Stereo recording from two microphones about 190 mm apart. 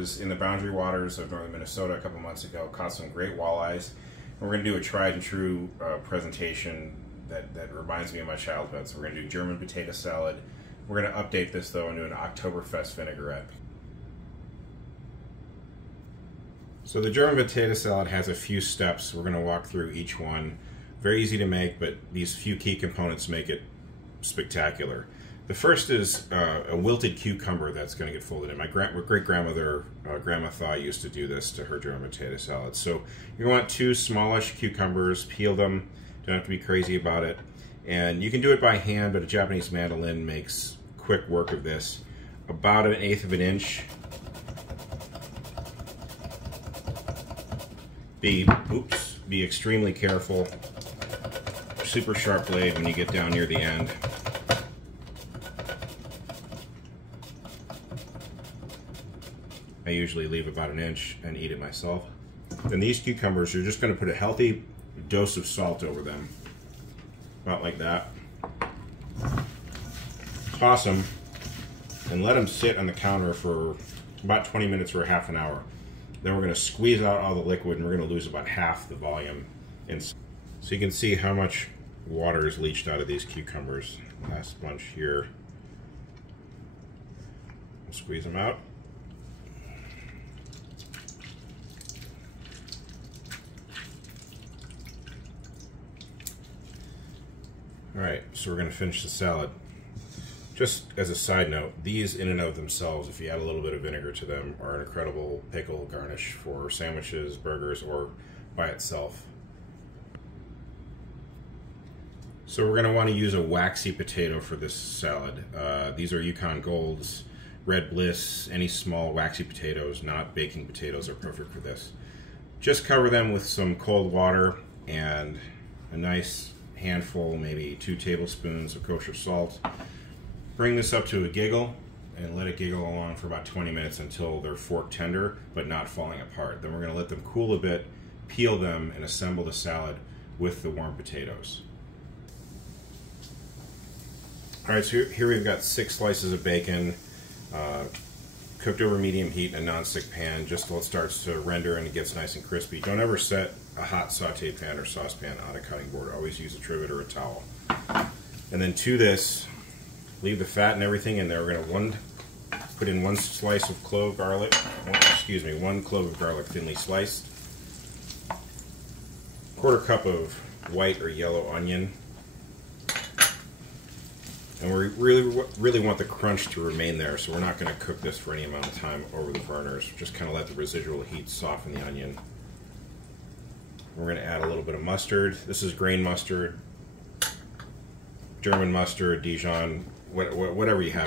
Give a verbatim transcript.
In the boundary waters of northern Minnesota a couple months ago, caught some great walleyes. And we're going to do a tried and true uh, presentation that, that reminds me of my childhood. So we're going to do German potato salad. We're going to update this though and do an Oktoberfest vinaigrette. So the German potato salad has a few steps. We're going to walk through each one. Very easy to make, but these few key components make it spectacular. The first is uh, a wilted cucumber that's going to get folded in. My great-grandmother, uh, Grandma Thaw, used to do this to her German potato salad. So you want two smallish cucumbers, peel them, don't have to be crazy about it. And you can do it by hand, but a Japanese mandolin makes quick work of this. About an eighth of an inch. Be, oops, be extremely careful. Super sharp blade when you get down near the end. I usually leave about an inch and eat it myself. Then these cucumbers, you're just going to put a healthy dose of salt over them. About like that. Toss them and let them sit on the counter for about twenty minutes or half an hour. Then we're going to squeeze out all the liquid and we're going to lose about half the volume. So you can see how much water is leached out of these cucumbers. Last bunch here. Squeeze them out. Alright, so we're going to finish the salad. Just as a side note, these in and of themselves, if you add a little bit of vinegar to them, are an incredible pickle garnish for sandwiches, burgers, or by itself. So we're going to want to use a waxy potato for this salad. Uh, these are Yukon Golds, Red Bliss, any small waxy potatoes, not baking potatoes, are perfect for this. Just cover them with some cold water and a nice handful, maybe two tablespoons of kosher salt. Bring this up to a giggle and let it giggle along for about twenty minutes until they're fork tender but not falling apart. Then we're going to let them cool a bit, peel them, and assemble the salad with the warm potatoes. Alright, so here we've got six slices of bacon, uh, cooked over medium heat in a non-stick pan just till it starts to render and it gets nice and crispy. Don't ever set a hot saute pan or saucepan on a cutting board. Always use a trivet or a towel. And then to this, leave the fat and everything in there. We're going to one put in one slice of clove garlic, one, excuse me, one clove of garlic thinly sliced, quarter cup of white or yellow onion, and we really, really want the crunch to remain there, so we're not going to cook this for any amount of time over the burners. Just kind of let the residual heat soften the onion. We're going to add a little bit of mustard. This is grain mustard, German mustard, Dijon, whatever you have.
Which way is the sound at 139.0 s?
60° left (ahead or behind).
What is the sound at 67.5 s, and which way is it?
Speech, 50° left (ahead or behind).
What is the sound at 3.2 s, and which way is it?
Speech, 15° left (ahead or behind).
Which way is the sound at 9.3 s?
20° left (ahead or behind).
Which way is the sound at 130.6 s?
55° left (ahead or behind).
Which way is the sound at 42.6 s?
50° left (ahead or behind).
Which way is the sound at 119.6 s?
55° left (ahead or behind).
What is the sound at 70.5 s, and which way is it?
Speech, 45° left (ahead or behind).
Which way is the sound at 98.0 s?
45° left (ahead or behind).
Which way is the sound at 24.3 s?
50° left (ahead or behind).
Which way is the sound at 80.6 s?
50° left (ahead or behind).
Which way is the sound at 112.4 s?
55° left (ahead or behind).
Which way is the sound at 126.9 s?
55° left (ahead or behind).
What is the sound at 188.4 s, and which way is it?
Speech, 50° left (ahead or behind).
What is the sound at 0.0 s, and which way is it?
Speech, 15° left (ahead or behind).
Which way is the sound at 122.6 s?
55° left (ahead or behind).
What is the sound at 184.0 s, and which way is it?
Speech, 50° left (ahead or behind).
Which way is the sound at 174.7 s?
50° left (ahead or behind).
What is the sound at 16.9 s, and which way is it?
Speech, 50° left (ahead or behind).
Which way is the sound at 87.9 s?
50° left (ahead or behind).